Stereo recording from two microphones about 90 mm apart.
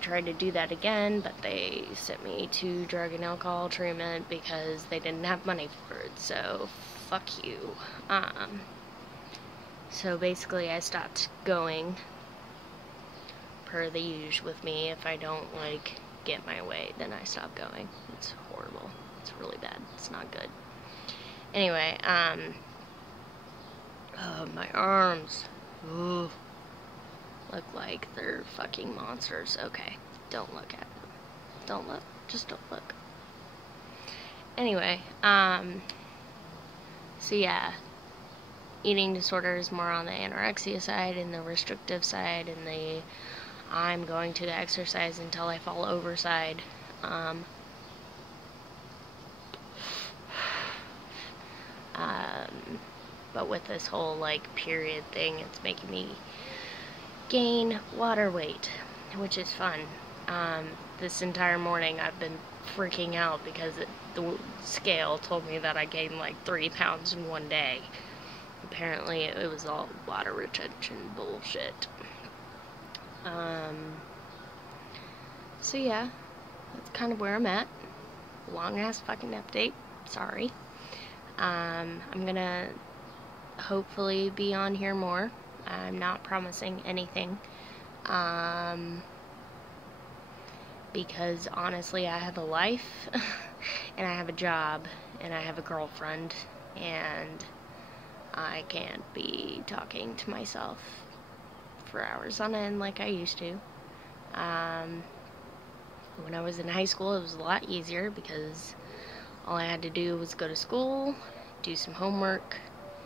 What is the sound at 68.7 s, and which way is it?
Speech, centre (ahead or behind).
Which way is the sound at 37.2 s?
15° left (ahead or behind).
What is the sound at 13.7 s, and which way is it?
Speech, 20° left (ahead or behind).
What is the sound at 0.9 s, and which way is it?
Speech, centre (ahead or behind).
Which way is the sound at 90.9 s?
15° left (ahead or behind).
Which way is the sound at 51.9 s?
10° left (ahead or behind).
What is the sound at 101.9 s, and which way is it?
A woman's voice, 10° left (ahead or behind).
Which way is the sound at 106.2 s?
15° left (ahead or behind).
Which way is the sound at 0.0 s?
20° left (ahead or behind).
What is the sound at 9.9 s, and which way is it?
Speech, 5° right (ahead or behind).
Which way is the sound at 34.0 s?
10° left (ahead or behind).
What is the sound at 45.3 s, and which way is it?
Speech, 5° left (ahead or behind).